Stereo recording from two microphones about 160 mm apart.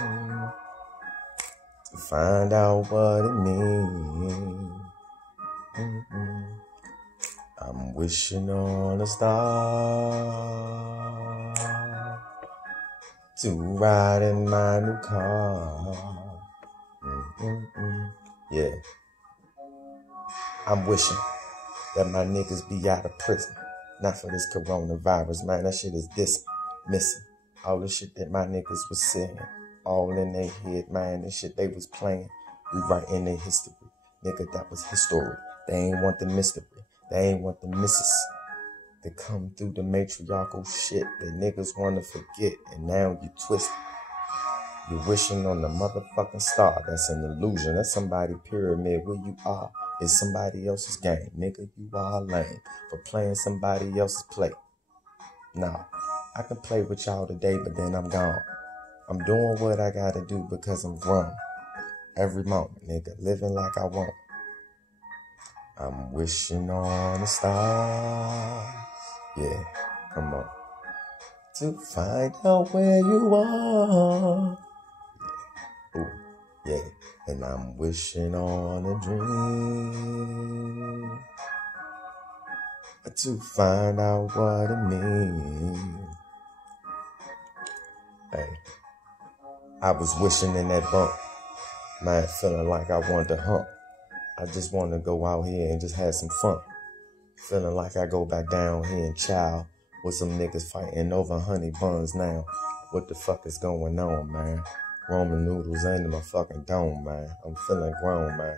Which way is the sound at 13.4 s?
20° right (ahead or behind).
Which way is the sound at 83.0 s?
20° right (ahead or behind).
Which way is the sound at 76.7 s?
20° right (ahead or behind).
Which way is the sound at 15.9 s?
25° right (ahead or behind).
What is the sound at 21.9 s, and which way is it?
Speech, 15° right (ahead or behind).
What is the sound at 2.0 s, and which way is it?
Mantra, 20° right (ahead or behind).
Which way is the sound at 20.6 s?
20° right (ahead or behind).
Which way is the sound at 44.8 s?
20° right (ahead or behind).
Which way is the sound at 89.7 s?
20° right (ahead or behind).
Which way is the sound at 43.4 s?
20° right (ahead or behind).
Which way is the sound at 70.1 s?
20° right (ahead or behind).